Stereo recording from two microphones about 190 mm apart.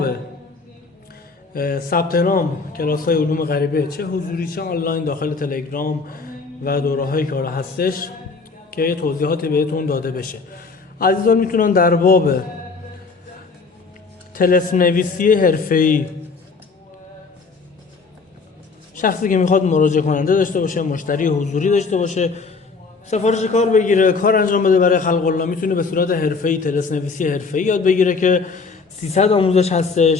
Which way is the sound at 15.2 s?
45° left (ahead or behind).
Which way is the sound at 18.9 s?
45° left (ahead or behind).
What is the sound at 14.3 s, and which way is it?
A man's voice, 45° left (ahead or behind).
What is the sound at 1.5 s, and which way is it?
A man's voice, 50° left (ahead or behind).